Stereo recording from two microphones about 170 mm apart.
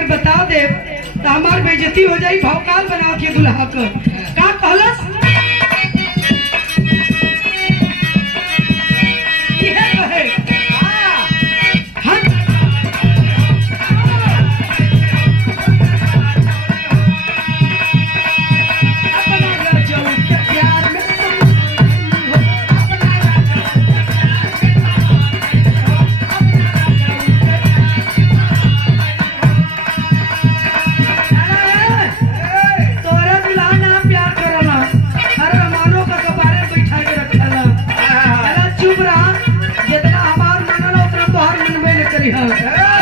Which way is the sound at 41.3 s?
40° right (ahead or behind).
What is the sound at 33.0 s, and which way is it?
Music, 40° right (ahead or behind).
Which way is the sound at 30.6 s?
45° right (ahead or behind).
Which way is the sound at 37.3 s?
40° right (ahead or behind).